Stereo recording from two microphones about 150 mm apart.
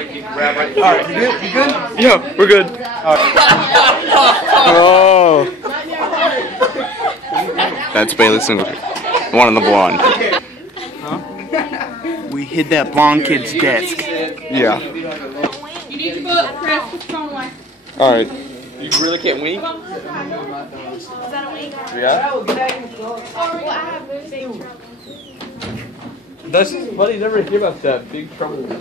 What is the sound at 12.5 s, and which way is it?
Speech, 5° right (ahead or behind).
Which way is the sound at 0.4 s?
20° left (ahead or behind).